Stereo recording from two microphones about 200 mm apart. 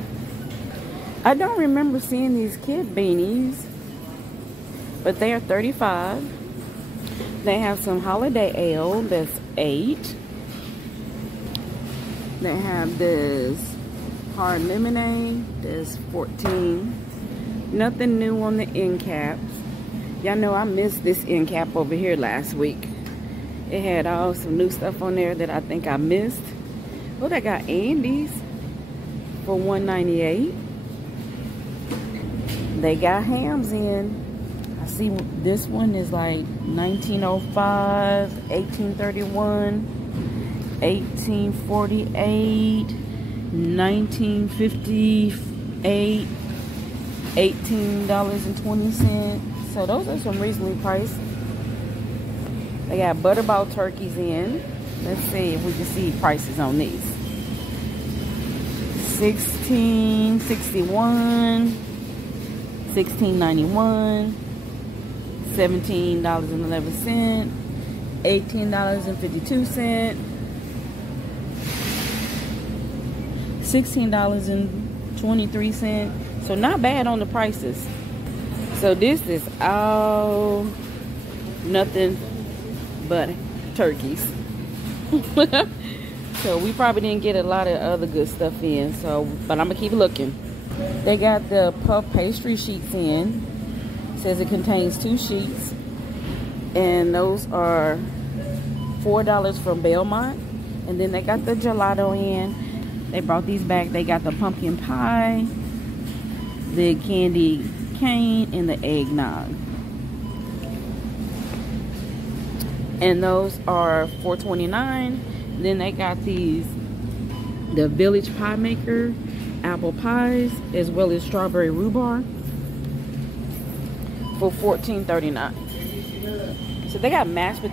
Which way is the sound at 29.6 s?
5° left (ahead or behind).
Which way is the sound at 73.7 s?
25° left (ahead or behind).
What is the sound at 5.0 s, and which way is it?
Speech, 5° left (ahead or behind).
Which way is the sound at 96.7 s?
15° left (ahead or behind).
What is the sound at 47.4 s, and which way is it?
Speech, 5° left (ahead or behind).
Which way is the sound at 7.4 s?
10° left (ahead or behind).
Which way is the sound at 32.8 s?
10° left (ahead or behind).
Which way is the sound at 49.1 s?
15° left (ahead or behind).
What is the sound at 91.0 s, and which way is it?
Speech, 20° left (ahead or behind).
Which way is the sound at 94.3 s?
25° left (ahead or behind).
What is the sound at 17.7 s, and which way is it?
A woman's voice, 5° left (ahead or behind).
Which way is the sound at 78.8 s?
Centre (ahead or behind).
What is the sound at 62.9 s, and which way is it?
Speech, 15° right (ahead or behind).